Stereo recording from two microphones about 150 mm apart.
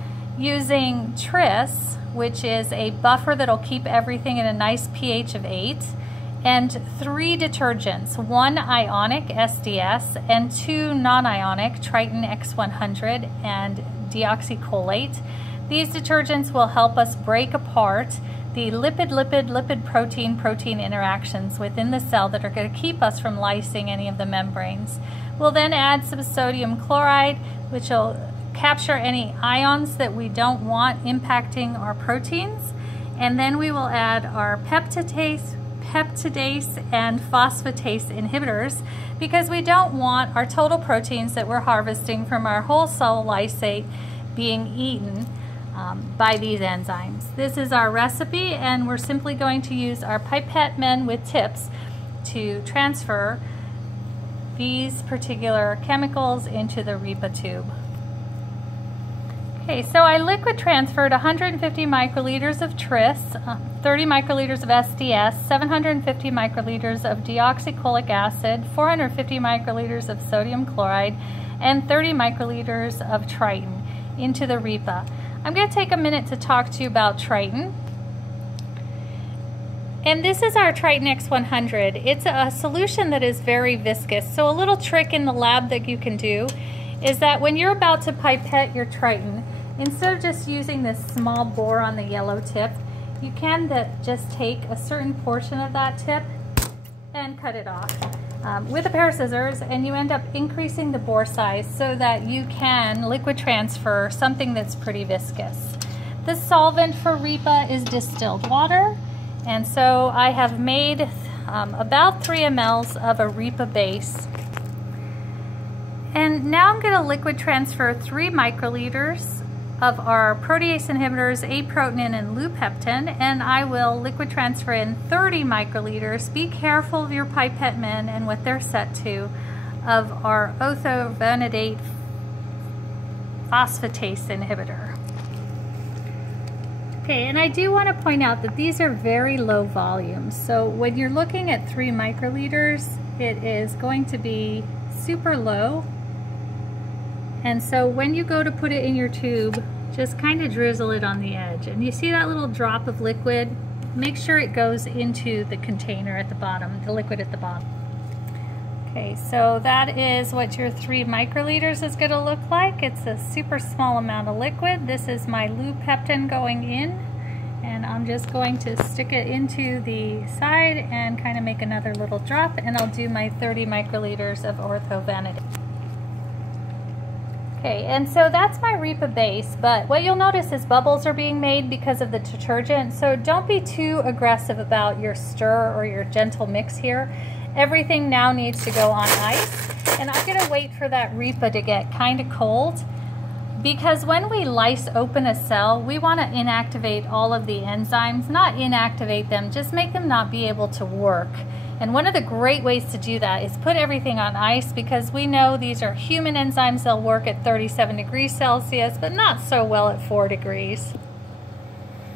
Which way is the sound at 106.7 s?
20° right (ahead or behind).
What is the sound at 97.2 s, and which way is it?
A woman's voice, 25° left (ahead or behind).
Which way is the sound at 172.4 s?
20° left (ahead or behind).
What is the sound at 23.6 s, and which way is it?
A woman's voice, 5° right (ahead or behind).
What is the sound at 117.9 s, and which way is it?
A woman's voice, 10° right (ahead or behind).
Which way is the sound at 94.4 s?
30° left (ahead or behind).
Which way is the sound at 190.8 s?
10° left (ahead or behind).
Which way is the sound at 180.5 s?
25° left (ahead or behind).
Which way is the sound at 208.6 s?
15° left (ahead or behind).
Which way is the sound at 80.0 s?
Centre (ahead or behind).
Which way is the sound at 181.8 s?
15° left (ahead or behind).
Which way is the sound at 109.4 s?
10° right (ahead or behind).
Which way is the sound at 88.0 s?
15° left (ahead or behind).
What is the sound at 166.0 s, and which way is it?
A woman's voice, 15° left (ahead or behind).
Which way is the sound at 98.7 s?
5° left (ahead or behind).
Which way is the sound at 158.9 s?
20° left (ahead or behind).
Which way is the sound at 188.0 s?
10° left (ahead or behind).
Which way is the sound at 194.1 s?
5° left (ahead or behind).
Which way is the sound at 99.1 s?
25° left (ahead or behind).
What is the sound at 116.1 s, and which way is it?
A woman's voice, 5° right (ahead or behind).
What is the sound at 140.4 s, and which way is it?
A woman's voice, 85° left.